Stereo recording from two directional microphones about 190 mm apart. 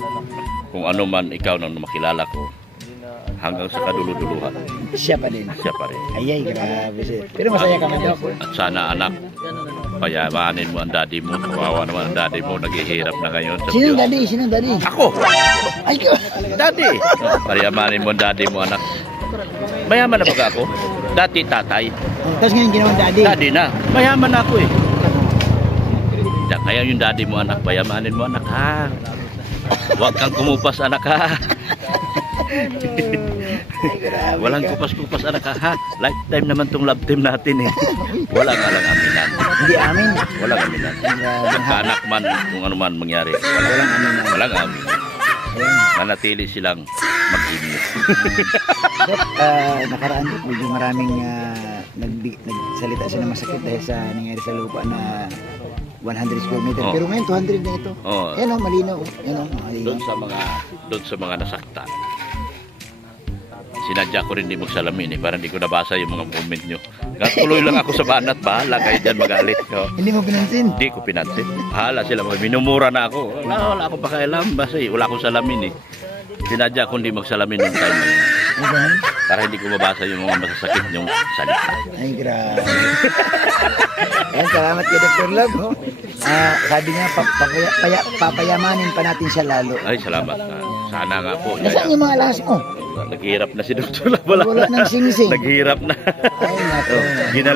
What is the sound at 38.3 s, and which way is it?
Speech, centre (ahead or behind).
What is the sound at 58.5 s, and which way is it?
Speech, 20° right (ahead or behind).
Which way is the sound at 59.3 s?
30° right (ahead or behind).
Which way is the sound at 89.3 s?
15° right (ahead or behind).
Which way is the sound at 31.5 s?
35° right (ahead or behind).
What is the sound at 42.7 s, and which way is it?
Speech, 10° left (ahead or behind).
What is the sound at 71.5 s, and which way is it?
Speech, 5° left (ahead or behind).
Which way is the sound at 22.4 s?
35° right (ahead or behind).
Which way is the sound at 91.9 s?
25° right (ahead or behind).